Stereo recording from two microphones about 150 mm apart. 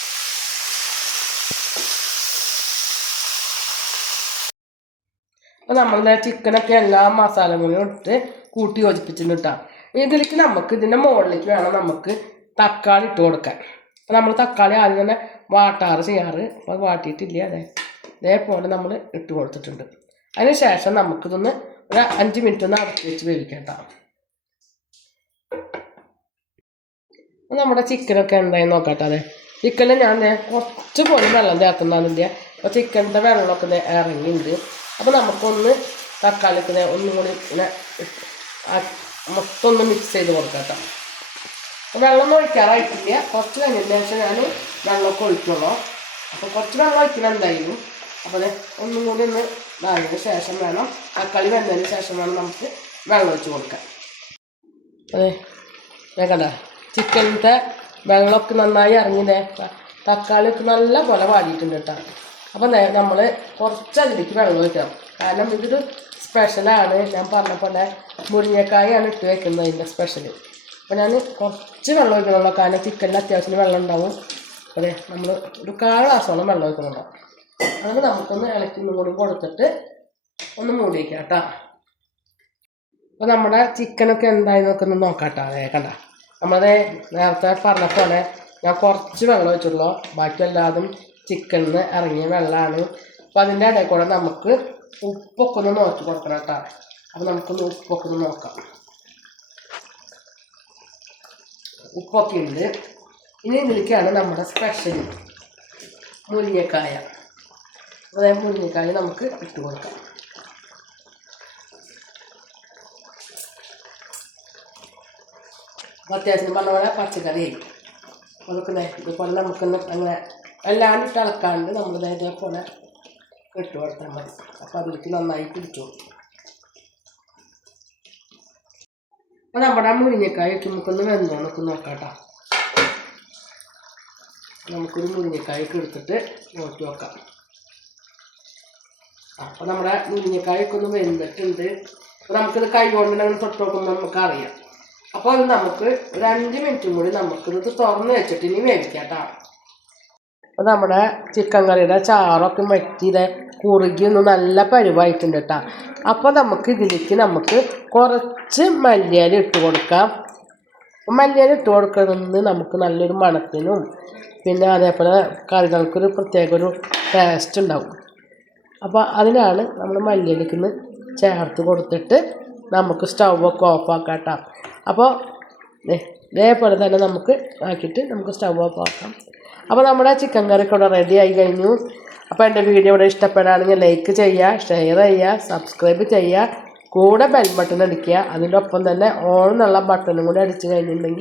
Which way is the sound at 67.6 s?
40° left (ahead or behind).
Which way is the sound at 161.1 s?
Centre (ahead or behind).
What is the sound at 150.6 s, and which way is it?
Speech, 5° left (ahead or behind).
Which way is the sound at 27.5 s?
90° left.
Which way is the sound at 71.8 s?
90° left.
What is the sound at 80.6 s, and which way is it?
A woman's voice, 90° left.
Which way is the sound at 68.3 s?
90° left.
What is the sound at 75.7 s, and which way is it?
A woman's voice, 90° left.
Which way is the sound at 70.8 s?
90° left.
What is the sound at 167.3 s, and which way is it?
Speech, centre (ahead or behind).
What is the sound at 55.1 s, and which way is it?
Speech, 90° left.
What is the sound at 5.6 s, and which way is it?
Speech, 90° left.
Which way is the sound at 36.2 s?
90° left.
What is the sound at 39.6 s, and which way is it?
Speech, 90° left.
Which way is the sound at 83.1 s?
90° left.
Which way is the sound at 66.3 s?
90° left.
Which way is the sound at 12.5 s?
90° left.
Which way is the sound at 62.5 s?
90° left.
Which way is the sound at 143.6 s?
35° left (ahead or behind).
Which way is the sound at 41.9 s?
50° left (ahead or behind).